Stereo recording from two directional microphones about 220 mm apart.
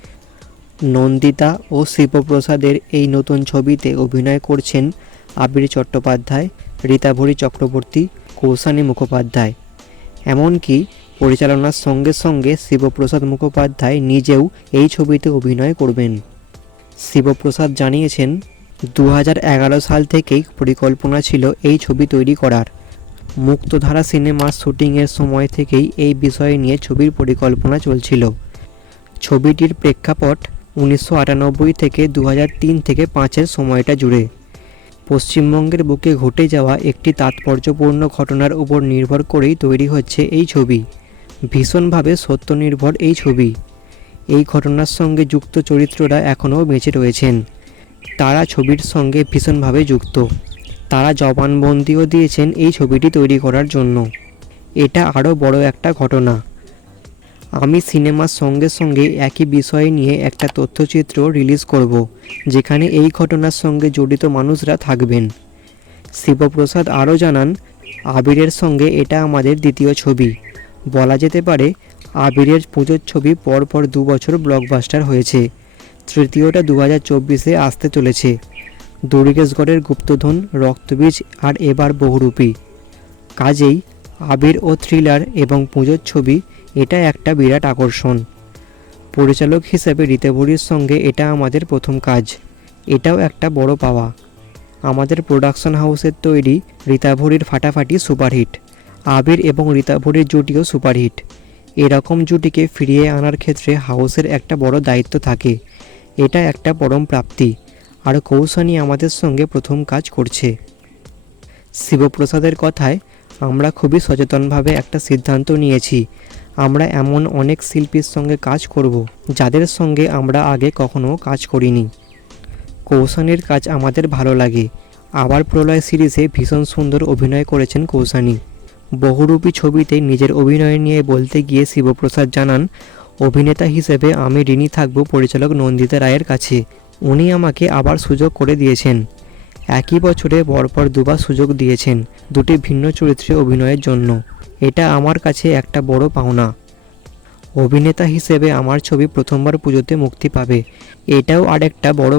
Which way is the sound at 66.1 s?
40° left (ahead or behind).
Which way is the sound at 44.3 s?
45° left (ahead or behind).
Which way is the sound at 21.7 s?
40° left (ahead or behind).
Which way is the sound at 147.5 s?
50° left (ahead or behind).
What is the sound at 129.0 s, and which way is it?
Speech, 50° left (ahead or behind).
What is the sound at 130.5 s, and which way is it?
Speech, 50° left (ahead or behind).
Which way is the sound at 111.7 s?
40° left (ahead or behind).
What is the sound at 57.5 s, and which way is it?
Speech, 40° left (ahead or behind).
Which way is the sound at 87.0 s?
40° left (ahead or behind).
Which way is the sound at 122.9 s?
40° left (ahead or behind).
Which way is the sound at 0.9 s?
35° left (ahead or behind).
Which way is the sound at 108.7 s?
40° left (ahead or behind).